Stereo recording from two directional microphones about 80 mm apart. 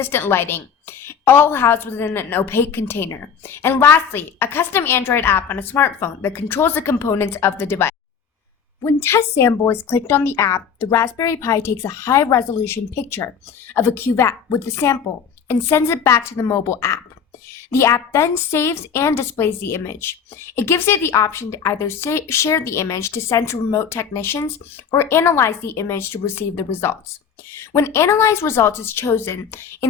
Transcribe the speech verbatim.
consistent lighting, all housed within an opaque container. And lastly, a custom Android app on a smartphone that controls the components of the device. When Test Sample is clicked on the app, the Raspberry Pi takes a high-resolution picture of a cuvette with the sample and sends it back to the mobile app. The app then saves and displays the image. It gives you the option to either say, share the image to send to remote technicians or analyze the image to receive the results. When Analyze Results is chosen, in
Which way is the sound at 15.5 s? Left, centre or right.
Left.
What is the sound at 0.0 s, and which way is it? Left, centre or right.
A woman's voice, left.